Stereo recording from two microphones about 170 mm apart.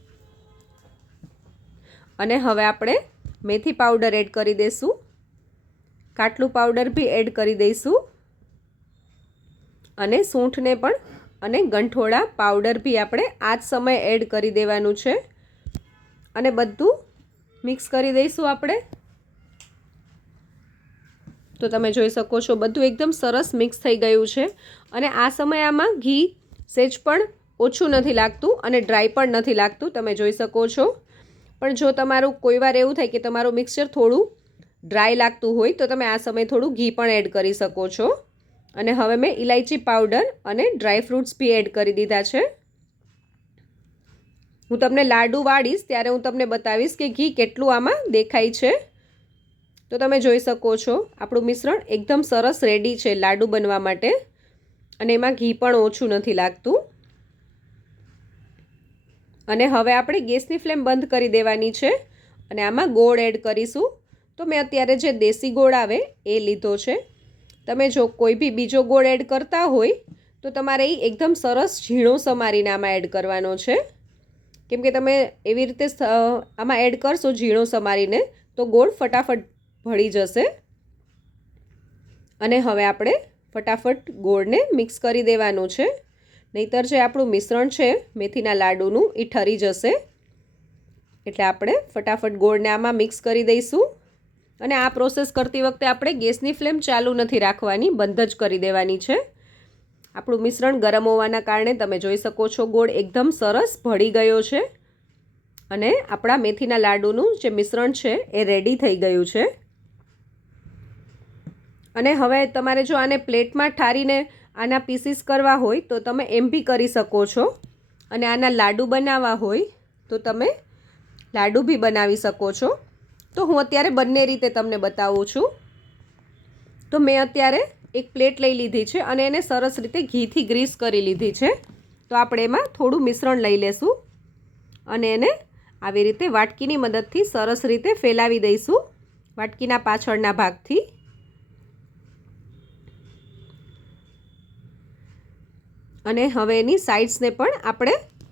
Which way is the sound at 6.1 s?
15° left (ahead or behind).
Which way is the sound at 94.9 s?
5° left (ahead or behind).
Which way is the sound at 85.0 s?
Centre (ahead or behind).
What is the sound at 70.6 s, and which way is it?
Speech, centre (ahead or behind).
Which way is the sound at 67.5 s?
20° right (ahead or behind).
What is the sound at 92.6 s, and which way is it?
Speech, centre (ahead or behind).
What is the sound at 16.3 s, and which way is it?
Speech, 15° left (ahead or behind).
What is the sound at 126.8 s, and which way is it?
A woman's voice, 15° left (ahead or behind).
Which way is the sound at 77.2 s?
5° right (ahead or behind).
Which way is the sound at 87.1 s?
5° right (ahead or behind).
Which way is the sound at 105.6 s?
10° left (ahead or behind).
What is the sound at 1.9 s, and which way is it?
A woman's voice, 10° left (ahead or behind).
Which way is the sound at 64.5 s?
20° right (ahead or behind).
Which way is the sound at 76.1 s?
5° right (ahead or behind).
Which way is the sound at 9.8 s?
10° left (ahead or behind).